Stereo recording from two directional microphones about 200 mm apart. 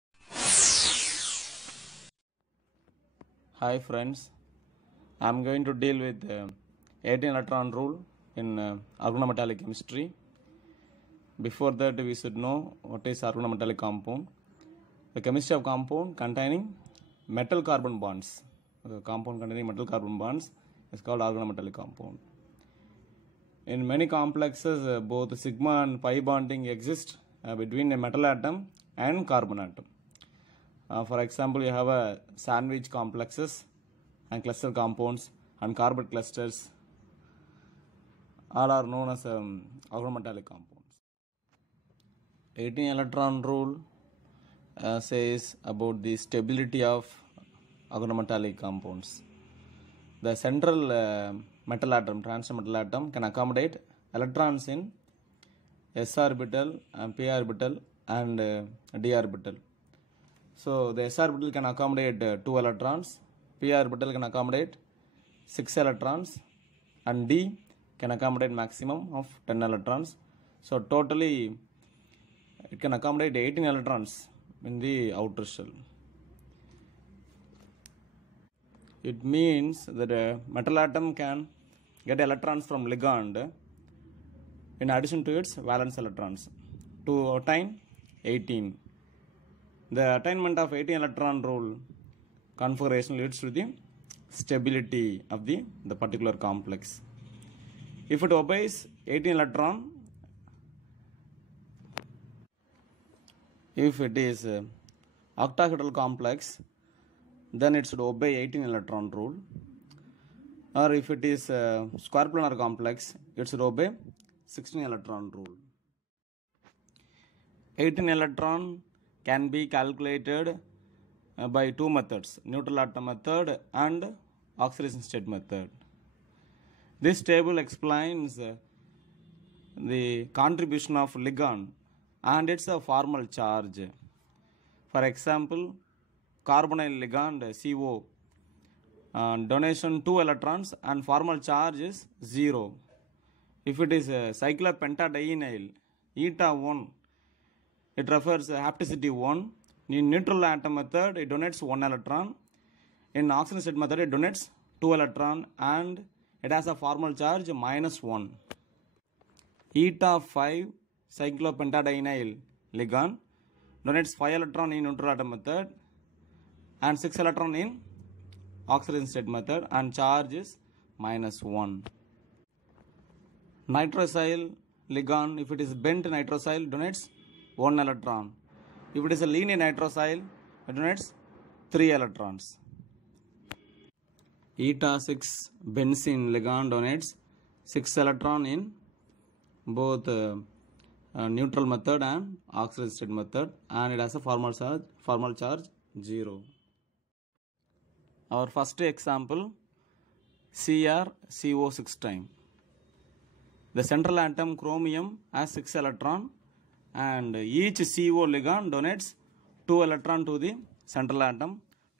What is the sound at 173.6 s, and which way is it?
A man's voice, 35° right (ahead or behind).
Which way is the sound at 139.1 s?
40° right (ahead or behind).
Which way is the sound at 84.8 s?
35° right (ahead or behind).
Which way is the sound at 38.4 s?
20° right (ahead or behind).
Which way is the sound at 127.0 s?
40° right (ahead or behind).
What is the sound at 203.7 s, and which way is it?
A man's voice, 40° right (ahead or behind).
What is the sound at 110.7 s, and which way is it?
Speech, 35° right (ahead or behind).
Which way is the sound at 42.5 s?
25° right (ahead or behind).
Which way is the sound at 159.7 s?
35° right (ahead or behind).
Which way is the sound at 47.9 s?
20° right (ahead or behind).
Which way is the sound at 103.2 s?
35° right (ahead or behind).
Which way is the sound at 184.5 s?
30° right (ahead or behind).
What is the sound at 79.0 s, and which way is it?
Speech, 30° right (ahead or behind).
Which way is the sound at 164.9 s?
40° right (ahead or behind).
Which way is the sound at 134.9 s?
40° right (ahead or behind).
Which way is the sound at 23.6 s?
25° right (ahead or behind).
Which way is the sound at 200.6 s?
40° right (ahead or behind).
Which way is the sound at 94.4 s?
35° right (ahead or behind).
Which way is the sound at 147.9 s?
40° right (ahead or behind).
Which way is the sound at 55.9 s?
30° right (ahead or behind).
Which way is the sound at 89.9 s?
35° right (ahead or behind).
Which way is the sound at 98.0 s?
35° right (ahead or behind).